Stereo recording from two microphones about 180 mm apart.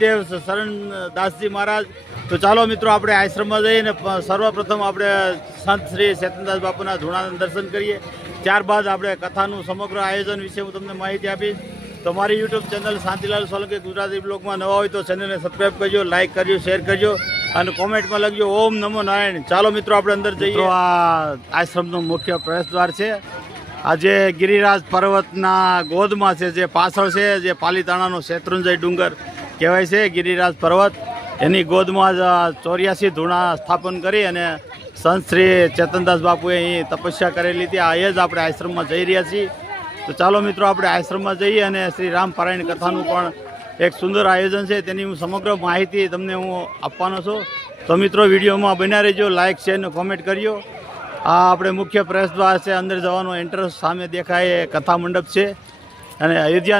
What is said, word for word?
દેવ શરણદાસજી મહારાજ। તો ચાલો મિત્રો આપણે આશ્રમમાં જઈને સર્વપ્રથમ આપણે સંત શ્રી ચેતનદાસ બાપુના ધૂણાના દર્શન કરીએ, ત્યારબાદ આપણે કથાનું સમગ્ર આયોજન વિશે હું તમને માહિતી આપીશ। તમારી યુટ્યુબ ચેનલ શાંતિલાલ સોલંકી ગુજરાતી બ્લોગમાં નવા હોય તો ચેનલને સબસ્ક્રાઈબ કરજો, લાઇક કરજો, શેર કરજો અને કોમેન્ટમાં લખજો ઓમ નમો નારાયણ। ચાલો મિત્રો આપણે અંદર જઈએ। આ આશ્રમનો મુખ્ય પ્રવેશદ્વાર છે। આજે ગિરિરાજ પર્વતના ગોદમાં છે, જે પાછળ છે, જે પાલીતાણાનો શેત્રુંજય ડુંગર કહેવાય છે ગિરિરાજ પર્વત, એની ગોદમાં જ ચોર્યાસી ધૂણા સ્થાપન કરી અને સંત શ્રી ચેતનદાસ બાપુએ અહીં તપસ્યા કરેલી હતી। આ એ જ આપણે આશ્રમમાં જઈ રહ્યા છીએ। તો ચાલો મિત્રો આપણે આશ્રમમાં જઈએ અને શ્રી રામ પારાયણ કથાનું પણ એક સુંદર આયોજન છે, તેની હું સમગ્ર માહિતી તમને હું આપવાનો છું। તો મિત્રો વિડીયોમાં બન્યા રહેજો, લાઇક શેર અને કોમેન્ટ કરજો। આ આપણે મુખ્ય પ્રવેશદ્વાર છે, અંદર જવાનો એન્ટ્રન્સ સામે દેખાય એ કથા મંડપ છે અને અયોધ્યા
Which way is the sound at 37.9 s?
Centre (ahead or behind).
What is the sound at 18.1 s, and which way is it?
Speech, 5° left (ahead or behind).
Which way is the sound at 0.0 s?
5° left (ahead or behind).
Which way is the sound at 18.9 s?
Centre (ahead or behind).